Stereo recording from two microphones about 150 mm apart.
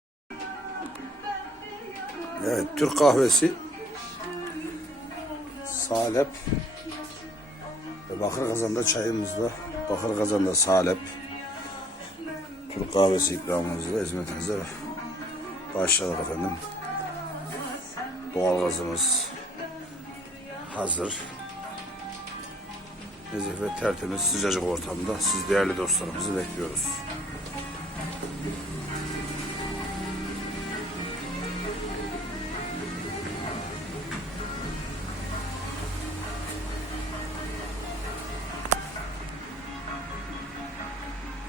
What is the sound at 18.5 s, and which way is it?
Speech, 5° left (ahead or behind).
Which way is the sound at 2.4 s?
Centre (ahead or behind).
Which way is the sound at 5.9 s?
20° left (ahead or behind).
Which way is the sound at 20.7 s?
10° right (ahead or behind).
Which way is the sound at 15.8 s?
10° left (ahead or behind).